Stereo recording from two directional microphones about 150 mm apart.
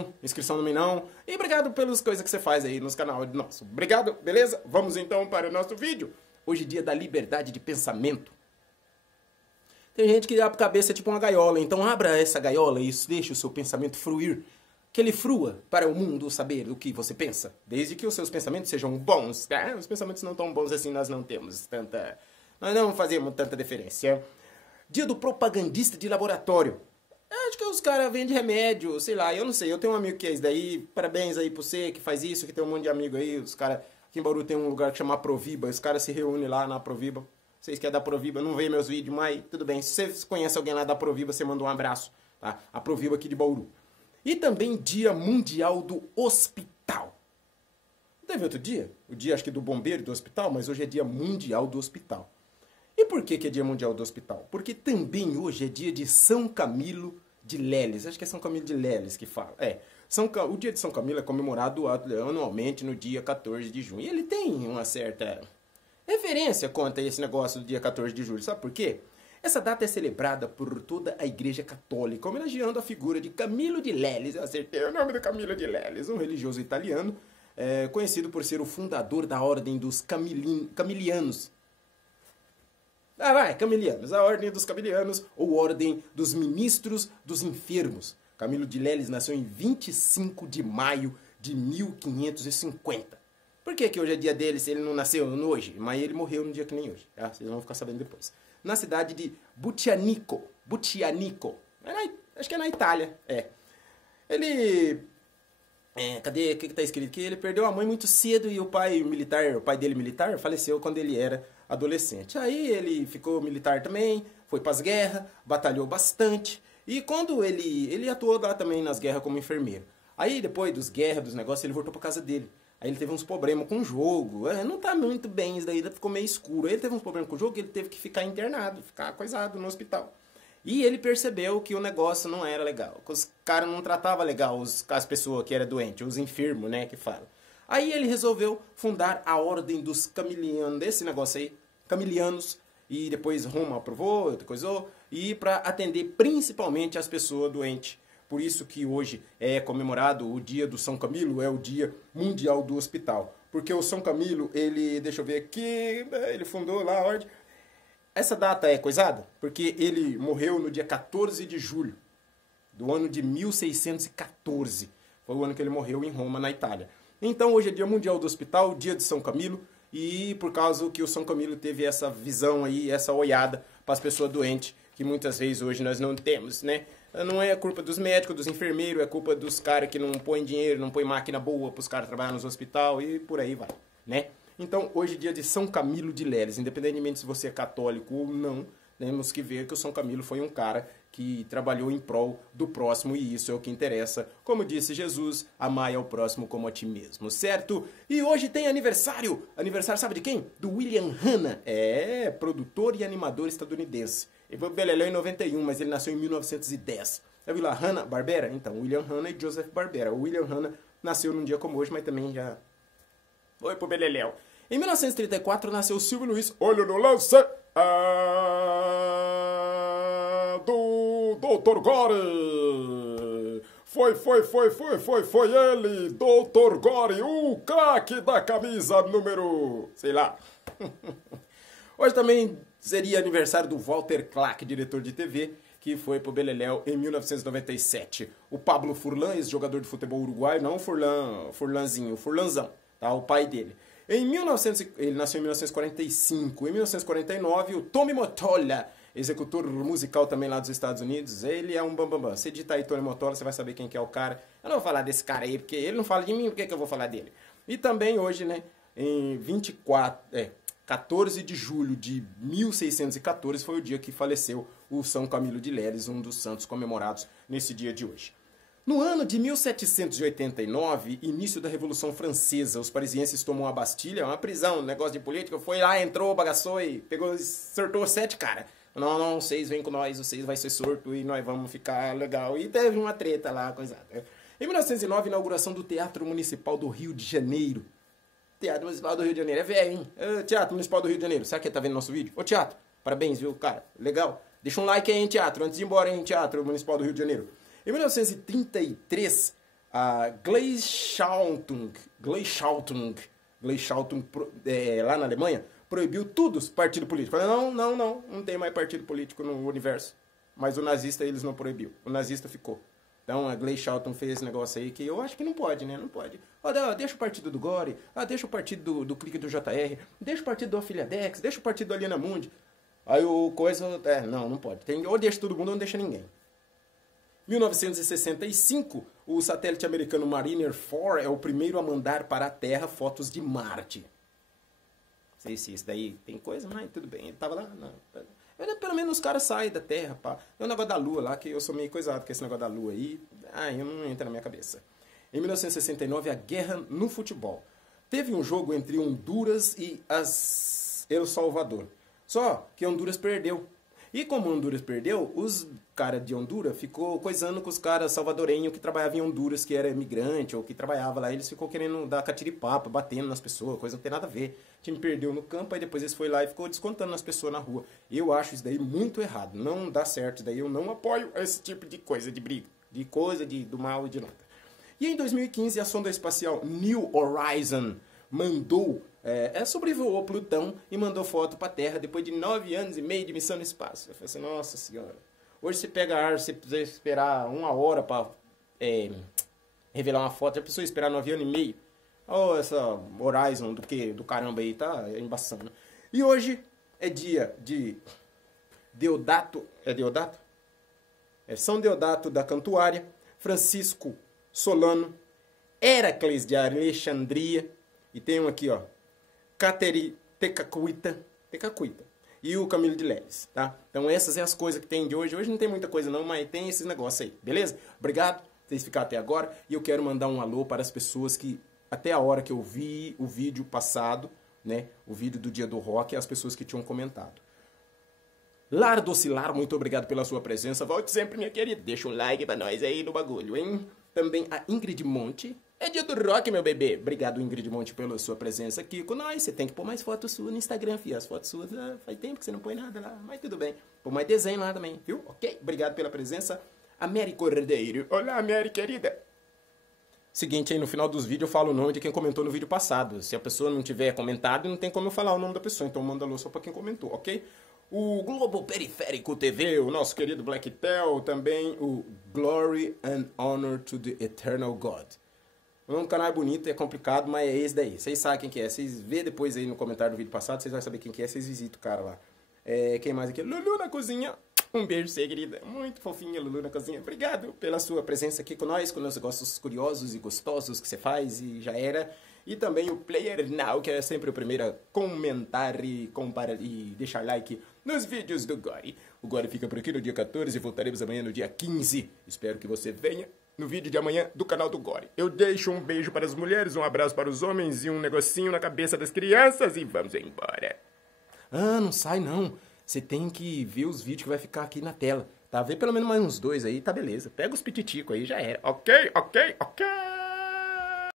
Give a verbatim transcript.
inscrição nominal. E obrigado pelas coisas que você faz aí nos canais nosso. Obrigado, beleza? Vamos então para o nosso vídeo. Hoje é dia da liberdade de pensamento. Tem gente que abre a cabeça tipo uma gaiola. Então abra essa gaiola e deixe o seu pensamento fruir. Que ele frua para o mundo saber o que você pensa. Desde que os seus pensamentos sejam bons. Tá? Os pensamentos não tão bons assim, nós não temos tanta... Nós não fazemos tanta diferença. Dia do propagandista de laboratório. Acho que os caras vendem remédio, sei lá, eu não sei. Eu tenho um amigo que é isso daí. Parabéns aí pra você que faz isso, que tem um monte de amigo aí. Os caras... Aqui em Bauru tem um lugar que chama Proviba. Os caras se reúnem lá na Proviba. Vocês que é da Proviba, não veem meus vídeos, mas tudo bem. Se você conhece alguém lá da Proviba, você manda um abraço. Tá? A Proviba aqui de Bauru. E também Dia Mundial do Hospital. Não teve outro dia? O dia, acho que do bombeiro do hospital, mas hoje é Dia Mundial do Hospital. E por que que é Dia Mundial do Hospital? Porque também hoje é dia de São Camilo de Leles. Acho que é São Camilo de Leles que fala. É, São, o dia de São Camilo é comemorado anualmente no dia quatorze de junho. E ele tem uma certa referência quanto a esse negócio do dia quatorze de julho. Sabe por quê? Essa data é celebrada por toda a Igreja Católica, homenageando a figura de Camilo de Leles. Eu acertei o nome do Camilo de Leles, um religioso italiano, é, conhecido por ser o fundador da Ordem dos Camilin, Camilianos. Ah, vai, Camilianos, a Ordem dos Camilianos, ou Ordem dos Ministros dos Enfermos. Camilo de Leles nasceu em vinte e cinco de maio de mil quinhentos e cinquenta. Por que que hoje é dia dele se ele não nasceu hoje? Mas ele morreu no dia que nem hoje, tá? Vocês vão ficar sabendo depois. Na cidade de Buccianico. Buccianico. É na, acho que é na Itália. É. Ele... É, cadê? O que está escrito aqui? Ele perdeu a mãe muito cedo e o pai militar, o pai dele militar, faleceu quando ele era adolescente. Aí ele ficou militar também, foi para as guerras, batalhou bastante. E quando ele... Ele atuou lá também nas guerras como enfermeiro. Aí depois dos guerras, dos negócios, ele voltou para casa dele. Aí ele teve uns problemas com o jogo, é, não tá muito bem, isso daí ficou meio escuro. Aí ele teve uns problemas com o jogo e ele teve que ficar internado, ficar coisado no hospital. E ele percebeu que o negócio não era legal, que os caras não tratavam legal os, as pessoas que eram doentes, os enfermos, né, que falam. Aí ele resolveu fundar a Ordem dos Camilianos, desse negócio aí, Camilianos, e depois Roma aprovou, coisou, e para atender principalmente as pessoas doentes. Por isso que hoje é comemorado o dia do São Camilo, é o dia mundial do hospital. Porque o São Camilo, ele, deixa eu ver aqui, ele fundou lá a ordem. Essa data é coisada, porque ele morreu no dia quatorze de julho do ano de mil seiscentos e quatorze. Foi o ano que ele morreu em Roma, na Itália. Então hoje é dia mundial do hospital, dia de São Camilo, e por causa que o São Camilo teve essa visão aí, essa olhada para as pessoas doentes, que muitas vezes hoje nós não temos, né? Não é culpa dos médicos, dos enfermeiros, é culpa dos caras que não põem dinheiro, não põem máquina boa para os caras trabalharem nos hospitais e por aí vai, né? Então, hoje é dia de São Camilo de Leles, independentemente se você é católico ou não, temos que ver que o São Camilo foi um cara que trabalhou em prol do próximo e isso é o que interessa. Como disse Jesus, amai ao próximo como a ti mesmo, certo? E hoje tem aniversário, aniversário sabe de quem? Do William Hanna, é produtor e animador estadunidense. Ele foi beleléu em noventa e um, mas ele nasceu em mil novecentos e dez. Já viu lá, Hanna-Barbera? Então, William Hanna e Joseph Barbera. O William Hanna nasceu num dia como hoje, mas também já foi pro beleléu. Em mil novecentos e trinta e quatro nasceu Silvio Luiz. Olho no lance ah, do doutor Gore. Foi, foi, foi, foi, foi, foi ele, doutor Gore, o craque da camisa número... sei lá. Hoje também seria aniversário do Walter Clark, diretor de T V, que foi pro beleléu em mil novecentos e noventa e sete. O Pablo Furlan, ex-jogador de futebol uruguaio, não o Furlan, Furlanzinho, o Furlanzão, tá? O pai dele. Em mil e novecentos, ele nasceu em mil novecentos e quarenta e cinco. Em mil novecentos e quarenta e nove, o Tommy Mottola, executor musical também lá dos Estados Unidos, ele é um bambambam. Você digita aí Tommy Mottola, você vai saber quem que é o cara. Eu não vou falar desse cara aí, porque ele não fala de mim, por que que eu vou falar dele? E também hoje, né, em vinte e quatro, é, quatorze de julho de mil seiscentos e quatorze foi o dia que faleceu o São Camilo de Leles, um dos santos comemorados nesse dia de hoje. No ano de mil setecentos e oitenta e nove, início da Revolução Francesa, os parisienses tomam a Bastilha, uma prisão, um negócio de política, foi lá, entrou, bagaçou e pegou, acertou sete caras. Não, não, vocês vêm com nós, vocês vai ser sorto e nós vamos ficar legal. E teve uma treta lá, coisada. Em mil novecentos e nove, inauguração do Teatro Municipal do Rio de Janeiro. Teatro Municipal do Rio de Janeiro, é velho, hein? É, Teatro Municipal do Rio de Janeiro, será que tá vendo nosso vídeo? Ô, teatro, parabéns, viu, cara? Legal. Deixa um like aí, hein, teatro, antes de ir embora, hein, Teatro Municipal do Rio de Janeiro. Em mil novecentos e trinta e três, a Gleichschaltung, Gleichschaltung, Gleichschaltung é, lá na Alemanha, proibiu tudo os partidos políticos. Falei, não, não, não, não tem mais partido político no universo. Mas o nazista eles não proibiu, o nazista ficou. Então a Gleichschaltung fez esse negócio aí que eu acho que não pode, né? Não pode. Oh, deixa o partido do Gore, ah, deixa o partido do, do clique do J R, deixa o partido do Afiliadex, deixa o partido do Aliena Mundi. Aí o coisa... É, não, não pode. Tem, ou deixa todo mundo ou não deixa ninguém. mil novecentos e sessenta e cinco, o satélite americano Mariner quatro é o primeiro a mandar para a Terra fotos de Marte. Não sei se isso daí tem coisa, mas tudo bem. Ele tava lá... Não. Pelo menos os caras saem da Terra, pá. É o negócio da Lua lá, que eu sou meio coisado com esse negócio da Lua aí. Ai, não entra na minha cabeça. Em mil novecentos e sessenta e nove, a guerra no futebol. Teve um jogo entre Honduras e as El Salvador. Só que Honduras perdeu. E como Honduras perdeu, os caras de Honduras ficou coisando com os caras salvadorenhos que trabalhavam em Honduras, que era imigrante ou que trabalhava lá. Eles ficou querendo dar catiripapa, batendo nas pessoas, coisa não tem nada a ver. O time perdeu no campo, aí depois eles foi lá e ficou descontando nas pessoas na rua. Eu acho isso daí muito errado. Não dá certo. Isso daí eu não apoio esse tipo de coisa, de briga, de coisa, de, do mal e de nada. E em dois mil e quinze, a sonda espacial New Horizon mandou... É, é, sobrevoou Plutão e mandou foto para a Terra depois de nove anos e meio de missão no espaço. Eu falei assim, nossa senhora. Hoje você pega ar, você precisa esperar uma hora para é, revelar uma foto. Já precisou esperar nove anos e meio. Oh, essa Horizon do que do caramba aí, tá embaçando. E hoje é dia de Deodato, é Deodato? É São Deodato da Cantuária, Francisco Solano, Heracles de Alexandria, e tem um aqui, ó, Cateri Tecacuita, Tecacuita e o Camilo de Leves, tá? Então essas são as coisas que tem de hoje. Hoje não tem muita coisa não, mas tem esses negócios aí, beleza? Obrigado por vocês ficarem até agora. E eu quero mandar um alô para as pessoas que, até a hora que eu vi o vídeo passado, né? O vídeo do Dia do Rock, as pessoas que tinham comentado. Lar Docilar, muito obrigado pela sua presença. Volte sempre, minha querida. Deixa um like pra nós aí no bagulho, hein? Também a Ingrid Monte. É Dia do Rock, meu bebê. Obrigado, Ingrid Monte, pela sua presença aqui com nós. Você tem que pôr mais fotos suas no Instagram, filho. As fotos suas, ah, faz tempo que você não põe nada lá, mas tudo bem. Pôr mais desenho lá também, viu? Ok? Obrigado pela presença. A Mary Cordeiro. Olá, Mary, querida. Seguinte, aí no final dos vídeos eu falo o nome de quem comentou no vídeo passado. Se a pessoa não tiver comentado, não tem como eu falar o nome da pessoa. Então manda alô só pra quem comentou, ok? O Globo Periférico T V, o nosso querido Black Tel. Também o Glory and Honor to the Eternal God. O nome do canal é bonito, é complicado, mas é esse daí. Vocês sabem quem que é. Vocês vê depois aí no comentário do vídeo passado, vocês vão saber quem que é, vocês visitam o cara lá. É, quem mais aqui? Lulu na cozinha. Um beijo, você, querida. Muito fofinha, Lulu na cozinha. Obrigado pela sua presença aqui com nós, com os negócios curiosos e gostosos que você faz e já era. E também o Player Now, que é sempre o primeiro a comentar e, comparar, e deixar like nos vídeos do Gore. O Gore fica por aqui no dia quatorze e voltaremos amanhã no dia quinze. Espero que você venha no vídeo de amanhã do canal do Gore. Eu deixo um beijo para as mulheres, um abraço para os homens e um negocinho na cabeça das crianças e vamos embora. Ah, não sai não. Você tem que ver os vídeos que vai ficar aqui na tela, tá? Vê pelo menos mais uns dois aí, tá beleza. Pega os pititicos aí, já era. Ok, ok, ok.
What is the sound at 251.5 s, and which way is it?
Speech, 10° left (ahead or behind).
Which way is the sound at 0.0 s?
10° left (ahead or behind).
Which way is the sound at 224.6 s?
15° left (ahead or behind).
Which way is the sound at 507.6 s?
5° right (ahead or behind).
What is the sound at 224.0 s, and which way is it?
Speech, 50° left (ahead or behind).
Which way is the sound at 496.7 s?
30° left (ahead or behind).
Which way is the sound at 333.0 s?
35° left (ahead or behind).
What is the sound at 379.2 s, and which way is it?
Speech, centre (ahead or behind).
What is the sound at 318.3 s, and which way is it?
Speech, 5° left (ahead or behind).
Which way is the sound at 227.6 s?
5° left (ahead or behind).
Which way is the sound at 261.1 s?
35° left (ahead or behind).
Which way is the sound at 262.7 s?
10° left (ahead or behind).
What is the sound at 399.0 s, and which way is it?
Speech, 15° left (ahead or behind).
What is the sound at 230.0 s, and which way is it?
Speech, 15° left (ahead or behind).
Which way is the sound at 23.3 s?
10° left (ahead or behind).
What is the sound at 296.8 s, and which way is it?
Speech, 15° left (ahead or behind).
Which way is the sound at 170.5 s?
10° left (ahead or behind).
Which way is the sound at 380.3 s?
40° left (ahead or behind).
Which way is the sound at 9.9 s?
5° left (ahead or behind).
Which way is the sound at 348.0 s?
5° left (ahead or behind).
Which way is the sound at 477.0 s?
5° left (ahead or behind).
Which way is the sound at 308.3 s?
5° left (ahead or behind).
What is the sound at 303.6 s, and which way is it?
Speech, 10° left (ahead or behind).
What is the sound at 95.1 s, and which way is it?
Speech, 5° left (ahead or behind).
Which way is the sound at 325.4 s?
25° left (ahead or behind).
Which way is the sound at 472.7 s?
5° left (ahead or behind).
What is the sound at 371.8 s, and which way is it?
Speech, 20° left (ahead or behind).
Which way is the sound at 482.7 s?
5° left (ahead or behind).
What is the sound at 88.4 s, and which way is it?
Speech, 10° left (ahead or behind).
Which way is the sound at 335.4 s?
10° left (ahead or behind).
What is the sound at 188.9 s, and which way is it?
Speech, 10° left (ahead or behind).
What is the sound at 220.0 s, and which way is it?
Mantra, 5° left (ahead or behind).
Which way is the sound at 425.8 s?
15° left (ahead or behind).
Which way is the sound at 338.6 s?
5° left (ahead or behind).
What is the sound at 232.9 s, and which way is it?
Speech, 10° left (ahead or behind).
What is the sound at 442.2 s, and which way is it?
A man's voice, 5° left (ahead or behind).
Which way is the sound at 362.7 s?
15° left (ahead or behind).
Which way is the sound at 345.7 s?
10° left (ahead or behind).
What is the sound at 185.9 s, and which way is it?
Speech, 5° left (ahead or behind).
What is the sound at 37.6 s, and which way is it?
Speech, 15° left (ahead or behind).